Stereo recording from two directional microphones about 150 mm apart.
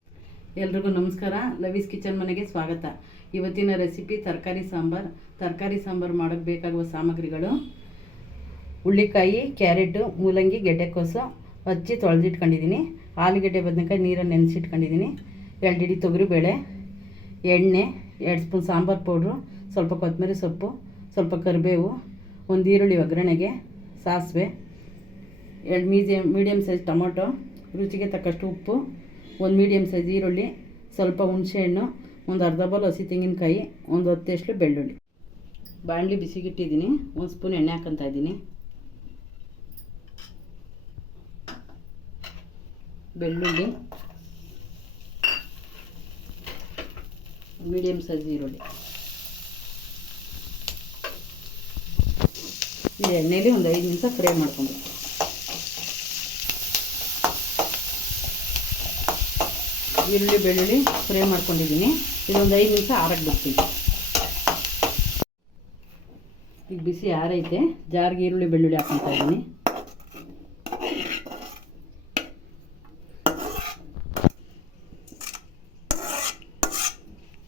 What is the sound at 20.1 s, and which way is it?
Speech, 25° left (ahead or behind).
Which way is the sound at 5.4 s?
45° left (ahead or behind).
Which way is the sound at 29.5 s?
25° left (ahead or behind).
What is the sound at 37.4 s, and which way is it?
Speech, 15° left (ahead or behind).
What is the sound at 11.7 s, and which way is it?
A woman's voice, 20° left (ahead or behind).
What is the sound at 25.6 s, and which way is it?
Speech, 25° left (ahead or behind).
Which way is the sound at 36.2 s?
50° left (ahead or behind).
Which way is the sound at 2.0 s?
40° left (ahead or behind).